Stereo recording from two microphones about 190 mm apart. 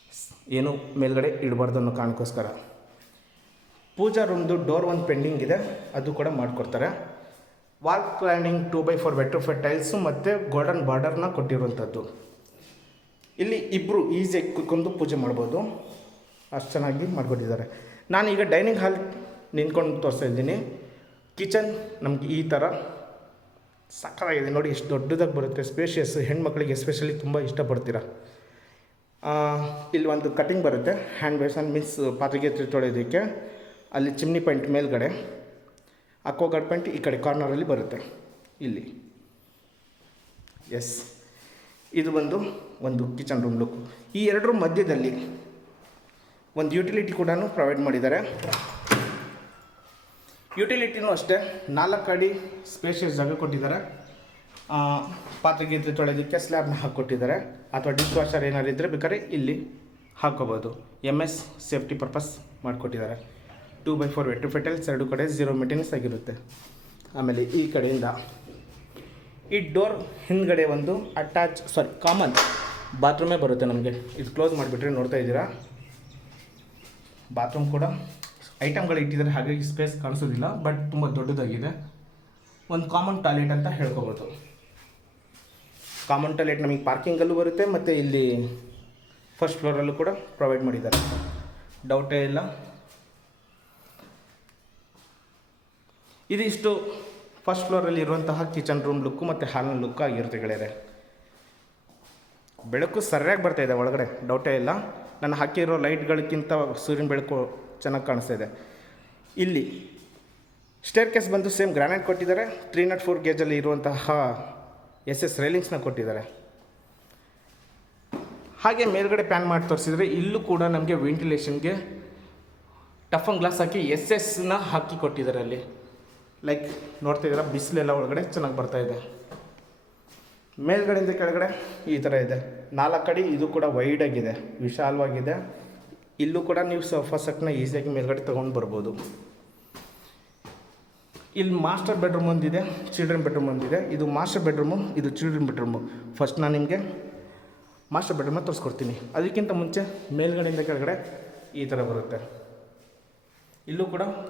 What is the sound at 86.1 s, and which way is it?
Speech, 5° left (ahead or behind).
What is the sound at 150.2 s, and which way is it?
A man's voice, 25° left (ahead or behind).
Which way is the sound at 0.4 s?
15° right (ahead or behind).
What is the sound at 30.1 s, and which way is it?
A man's voice, 15° left (ahead or behind).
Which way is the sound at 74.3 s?
5° right (ahead or behind).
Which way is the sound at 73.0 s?
15° right (ahead or behind).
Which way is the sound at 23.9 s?
5° right (ahead or behind).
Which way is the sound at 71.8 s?
30° right (ahead or behind).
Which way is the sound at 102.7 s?
Centre (ahead or behind).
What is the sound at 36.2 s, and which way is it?
A man's voice, centre (ahead or behind).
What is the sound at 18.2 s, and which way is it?
A man's voice, centre (ahead or behind).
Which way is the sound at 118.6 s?
5° left (ahead or behind).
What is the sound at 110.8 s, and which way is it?
A man's voice, 10° left (ahead or behind).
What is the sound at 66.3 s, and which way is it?
Speech, 15° left (ahead or behind).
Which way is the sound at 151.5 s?
Centre (ahead or behind).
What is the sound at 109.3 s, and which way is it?
A man's voice, 10° left (ahead or behind).